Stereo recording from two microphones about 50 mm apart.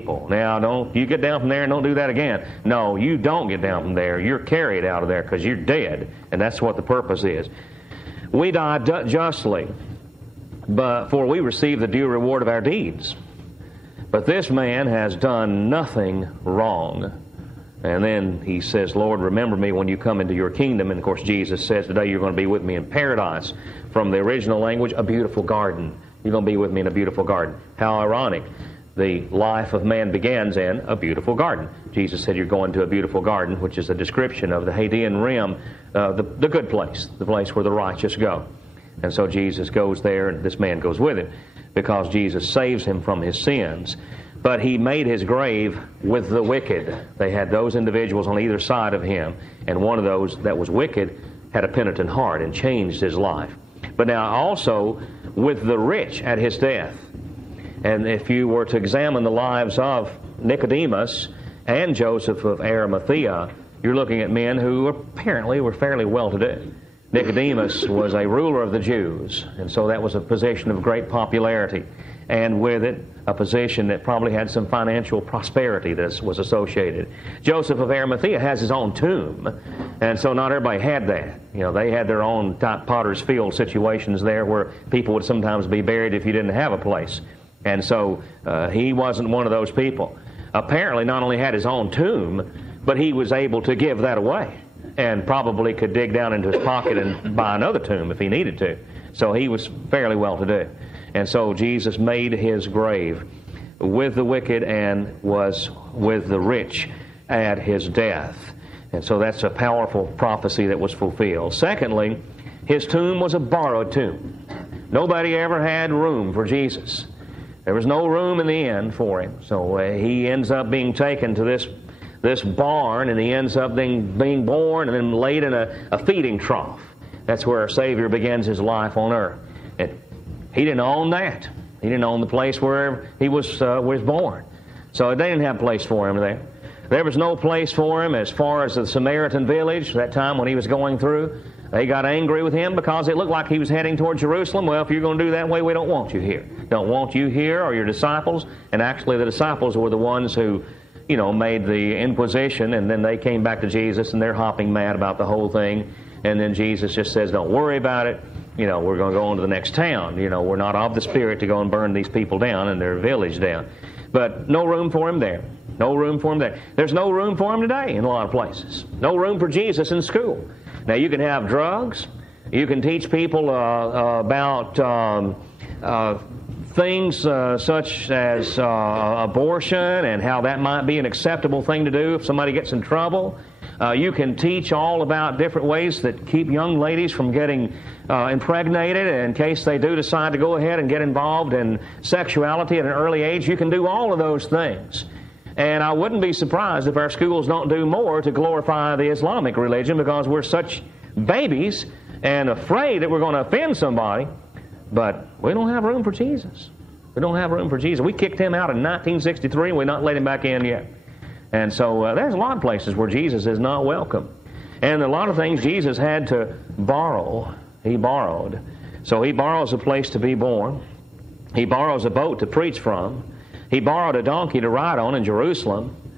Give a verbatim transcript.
Now, don't you get down from there and don't do that again. No, you don't get down from there. You're carried out of there because you're dead, and that's what the purpose is. We die justly, but for we receive the due reward of our deeds. But this man has done nothing wrong. And then he says, Lord, remember me when you come into your kingdom. And of course, Jesus says, today you're going to be with me in paradise. From the original language, a beautiful garden. You're going to be with me in a beautiful garden. How ironic. The life of man begins in a beautiful garden. Jesus said you're going to a beautiful garden, which is a description of the Hadean realm, uh, the, the good place, the place where the righteous go. And so Jesus goes there, and this man goes with him because Jesus saves him from his sins. But he made his grave with the wicked. They had those individuals on either side of him, and one of those that was wicked had a penitent heart and changed his life. But now also with the rich at his death. And if you were to examine the lives of Nicodemus and Joseph of Arimathea, you're looking at men who apparently were fairly well-to-do. Nicodemus was a ruler of the Jews, and so that was a position of great popularity. And with it, a position that probably had some financial prosperity that was associated. Joseph of Arimathea has his own tomb, and so not everybody had that. You know, they had their own type Potter's Field situations there where people would sometimes be buried if you didn't have a place. And so uh, he wasn't one of those people. Apparently not only had his own tomb, but he was able to give that away and probably could dig down into his pocket and buy another tomb if he needed to. So he was fairly well-to-do. And so Jesus made his grave with the wicked and was with the rich at his death. And so that's a powerful prophecy that was fulfilled. Secondly, his tomb was a borrowed tomb. Nobody ever had room for Jesus. There was no room in the inn for him. So uh, he ends up being taken to this, this barn, and he ends up being, being born and then laid in a, a feeding trough. That's where our Savior begins his life on earth. And he didn't own that. He didn't own the place where he was, uh, was born. So they didn't have a place for him there. There was no place for him as far as the Samaritan village that time when he was going through. They got angry with him because it looked like he was heading toward Jerusalem. Well, if you're going to do that way, we don't want you here. Don't want you here or your disciples. And actually the disciples were the ones who, you know, made the inquisition, and then they came back to Jesus and they're hopping mad about the whole thing. And then Jesus just says, don't worry about it. You know, we're going to go on to the next town. You know, we're not of the Spirit to go and burn these people down and their village down. But no room for him there. No room for him there. There's no room for him today in a lot of places. No room for Jesus in school. Now, you can have drugs. You can teach people uh, uh, about um, uh, things uh, such as uh, abortion and how that might be an acceptable thing to do if somebody gets in trouble. Uh, you can teach all about different ways that keep young ladies from getting uh, impregnated in case they do decide to go ahead and get involved in sexuality at an early age. You can do all of those things. And I wouldn't be surprised if our schools don't do more to glorify the Islamic religion because we're such babies and afraid that we're going to offend somebody. But we don't have room for Jesus. We don't have room for Jesus. We kicked him out in nineteen sixty-three and we've not let him back in yet. And so uh, there's a lot of places where Jesus is not welcome. And a lot of things Jesus had to borrow. He borrowed. So he borrows a place to be born. He borrows a boat to preach from. He borrowed a donkey to ride on in Jerusalem.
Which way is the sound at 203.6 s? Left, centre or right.
Right.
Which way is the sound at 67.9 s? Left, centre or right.
Right.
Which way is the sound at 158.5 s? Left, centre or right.
Right.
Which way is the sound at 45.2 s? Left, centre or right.
Right.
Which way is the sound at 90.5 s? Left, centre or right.
Right.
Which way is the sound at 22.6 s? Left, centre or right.
Right.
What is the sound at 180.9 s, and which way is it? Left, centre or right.
A man's voice, right.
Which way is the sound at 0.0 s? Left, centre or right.
Right.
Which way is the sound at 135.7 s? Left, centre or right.
Right.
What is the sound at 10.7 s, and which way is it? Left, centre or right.
A man's voice, right.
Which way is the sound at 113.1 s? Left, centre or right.
Right.